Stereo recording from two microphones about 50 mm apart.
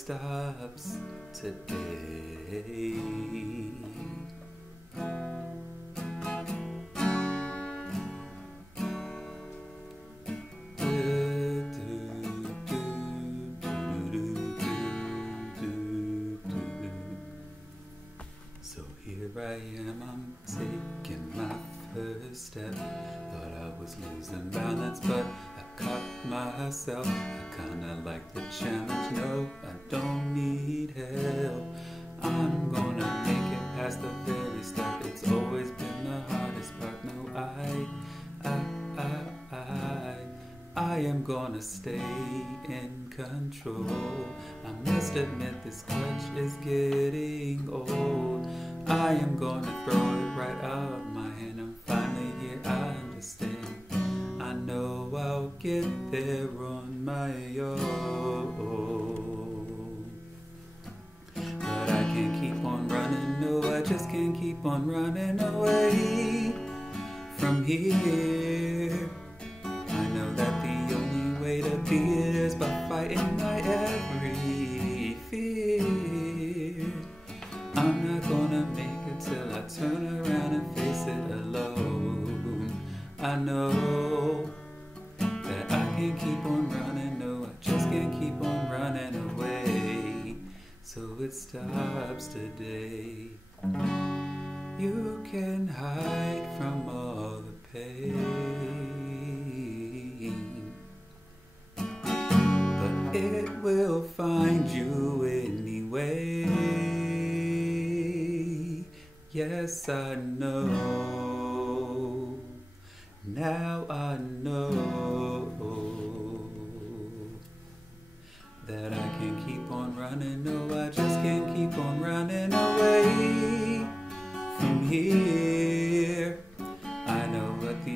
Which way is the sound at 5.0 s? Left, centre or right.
Centre.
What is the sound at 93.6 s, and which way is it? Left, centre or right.
Music, centre.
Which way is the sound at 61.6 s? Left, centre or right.
Centre.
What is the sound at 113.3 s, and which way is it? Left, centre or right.
Mantra, centre.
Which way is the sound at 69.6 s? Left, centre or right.
Centre.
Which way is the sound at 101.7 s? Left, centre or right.
Centre.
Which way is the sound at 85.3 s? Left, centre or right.
Centre.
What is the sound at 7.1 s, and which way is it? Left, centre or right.
Music, centre.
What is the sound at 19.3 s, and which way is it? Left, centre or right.
Music, centre.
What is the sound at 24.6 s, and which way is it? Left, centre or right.
Music, centre.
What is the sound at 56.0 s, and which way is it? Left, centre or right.
Mantra, centre.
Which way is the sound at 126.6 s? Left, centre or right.
Centre.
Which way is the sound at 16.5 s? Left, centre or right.
Centre.